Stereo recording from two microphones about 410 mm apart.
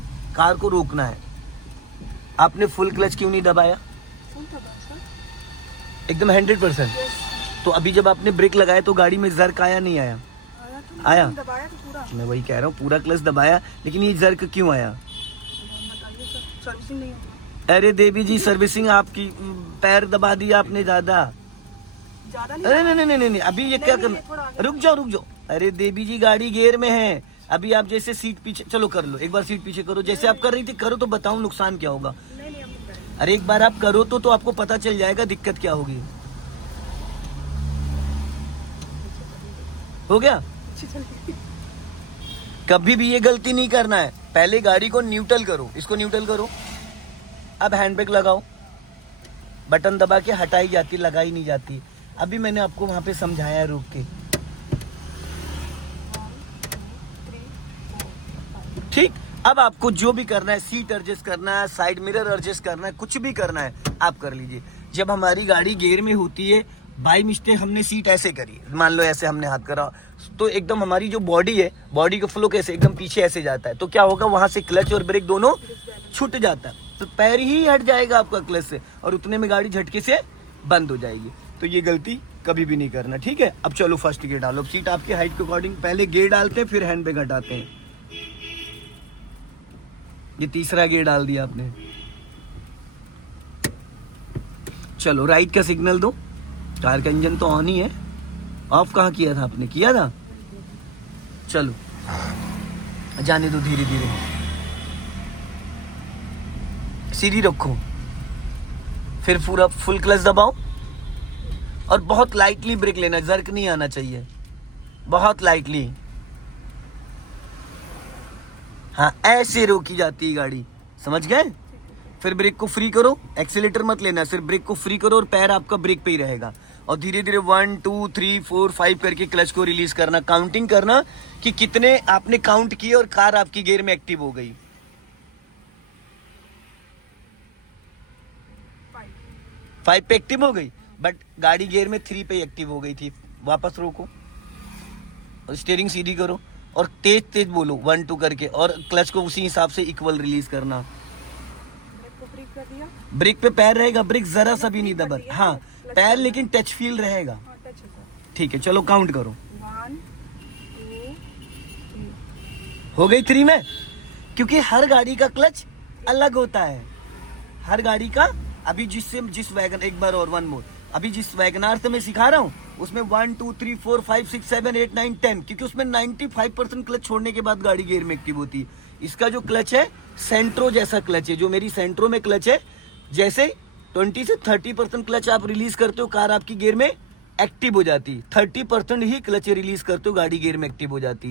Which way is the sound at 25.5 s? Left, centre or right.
Right.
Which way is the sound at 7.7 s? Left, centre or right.
Centre.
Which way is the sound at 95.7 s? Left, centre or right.
Centre.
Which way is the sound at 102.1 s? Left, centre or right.
Centre.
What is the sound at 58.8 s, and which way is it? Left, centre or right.
Speech, centre.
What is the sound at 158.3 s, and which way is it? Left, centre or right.
A man's voice, centre.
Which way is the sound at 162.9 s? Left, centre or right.
Centre.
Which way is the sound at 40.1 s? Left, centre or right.
Centre.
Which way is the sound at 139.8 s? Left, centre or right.
Centre.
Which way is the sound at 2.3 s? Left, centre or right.
Centre.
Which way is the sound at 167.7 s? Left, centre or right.
Centre.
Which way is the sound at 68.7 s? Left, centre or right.
Centre.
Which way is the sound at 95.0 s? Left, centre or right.
Centre.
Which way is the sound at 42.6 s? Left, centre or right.
Centre.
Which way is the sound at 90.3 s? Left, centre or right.
Centre.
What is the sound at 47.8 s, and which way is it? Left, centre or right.
Speech, centre.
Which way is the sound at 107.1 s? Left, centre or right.
Centre.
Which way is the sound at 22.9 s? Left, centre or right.
Centre.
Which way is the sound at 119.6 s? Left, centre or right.
Centre.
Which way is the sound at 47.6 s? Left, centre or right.
Centre.